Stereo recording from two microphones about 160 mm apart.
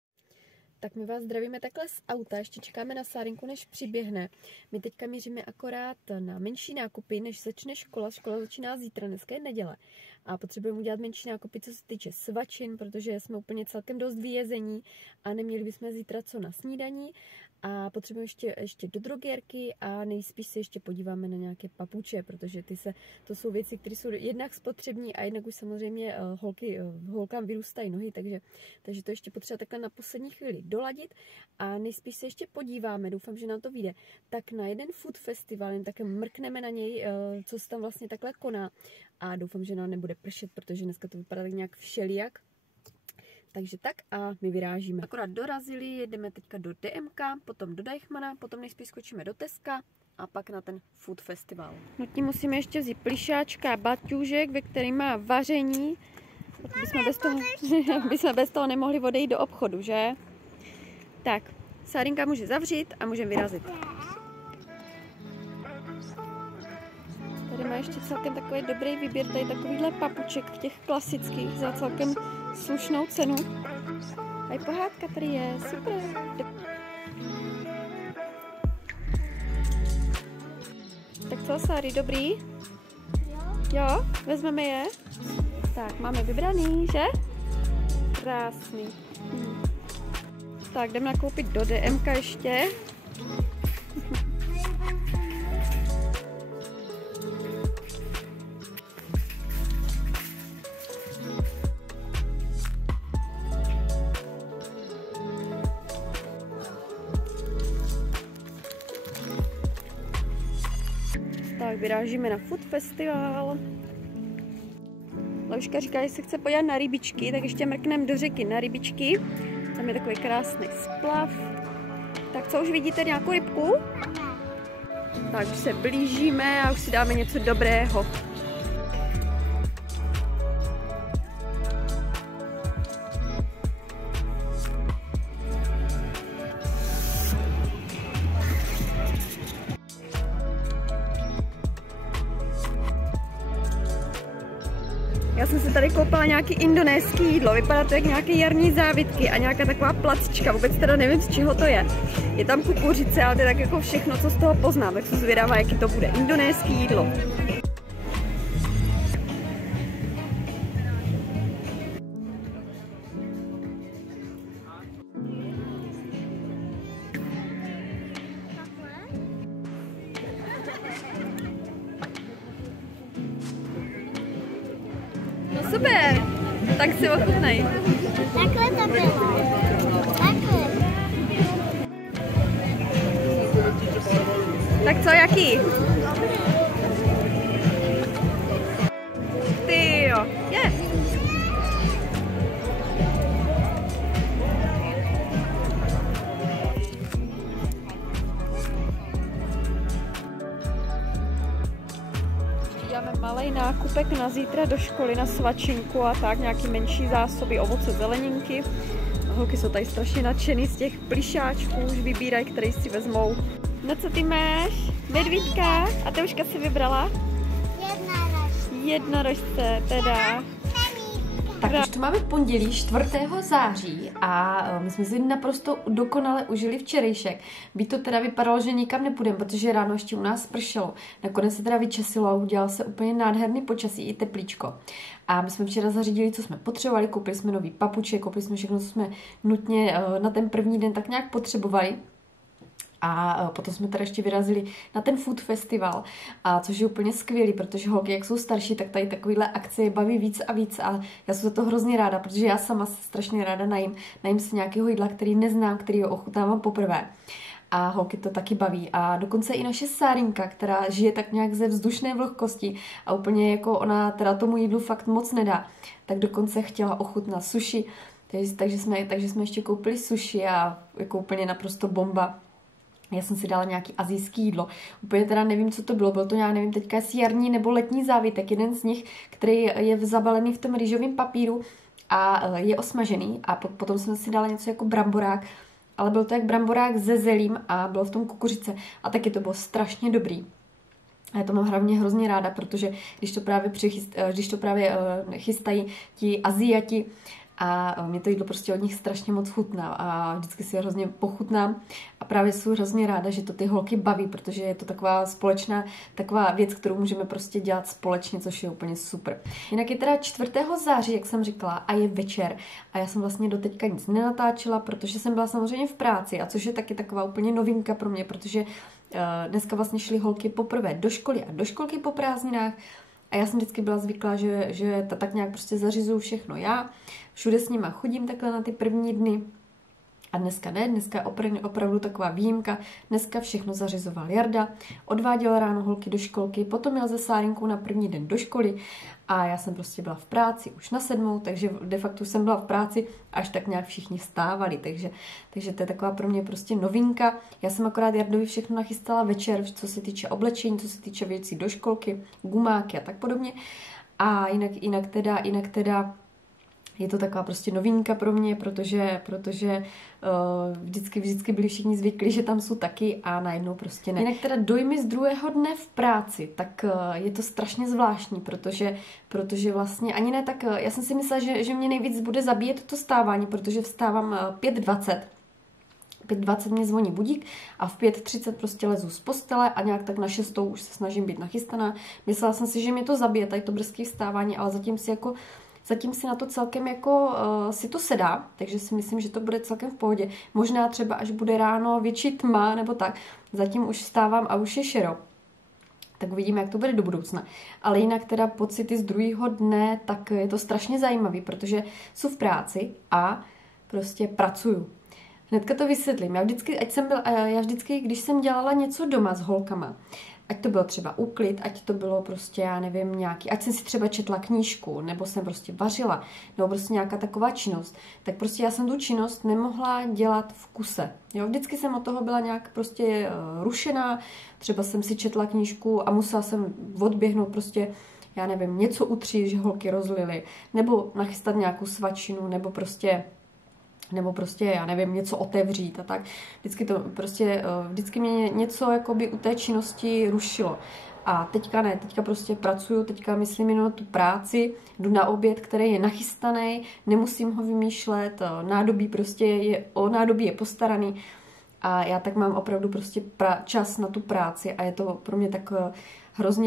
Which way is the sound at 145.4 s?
Centre (ahead or behind).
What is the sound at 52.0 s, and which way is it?
Speech, 5° right (ahead or behind).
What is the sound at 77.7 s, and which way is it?
Music, centre (ahead or behind).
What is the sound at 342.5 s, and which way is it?
Speech, 5° right (ahead or behind).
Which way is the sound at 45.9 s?
5° right (ahead or behind).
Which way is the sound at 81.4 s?
Centre (ahead or behind).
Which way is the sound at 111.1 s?
5° right (ahead or behind).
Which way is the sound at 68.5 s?
Centre (ahead or behind).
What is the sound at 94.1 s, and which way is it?
Music, centre (ahead or behind).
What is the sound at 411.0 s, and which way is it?
Speech, 5° right (ahead or behind).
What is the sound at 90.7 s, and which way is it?
Speech, centre (ahead or behind).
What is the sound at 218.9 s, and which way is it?
A child's voice, 5° right (ahead or behind).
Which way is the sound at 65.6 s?
Centre (ahead or behind).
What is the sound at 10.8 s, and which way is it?
Speech, 35° right (ahead or behind).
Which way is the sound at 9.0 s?
35° right (ahead or behind).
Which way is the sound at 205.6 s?
Centre (ahead or behind).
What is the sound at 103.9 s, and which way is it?
Music, centre (ahead or behind).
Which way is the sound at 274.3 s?
5° right (ahead or behind).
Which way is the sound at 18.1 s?
35° right (ahead or behind).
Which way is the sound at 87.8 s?
Centre (ahead or behind).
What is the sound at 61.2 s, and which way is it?
Speech, centre (ahead or behind).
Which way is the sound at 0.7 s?
25° right (ahead or behind).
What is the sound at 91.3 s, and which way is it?
Speech, 5° left (ahead or behind).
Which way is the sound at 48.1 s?
5° right (ahead or behind).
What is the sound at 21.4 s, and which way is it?
Speech, 35° right (ahead or behind).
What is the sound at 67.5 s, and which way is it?
Speech, centre (ahead or behind).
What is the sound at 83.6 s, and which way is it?
Speech, centre (ahead or behind).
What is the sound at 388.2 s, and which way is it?
A woman's voice, 5° right (ahead or behind).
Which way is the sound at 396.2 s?
5° right (ahead or behind).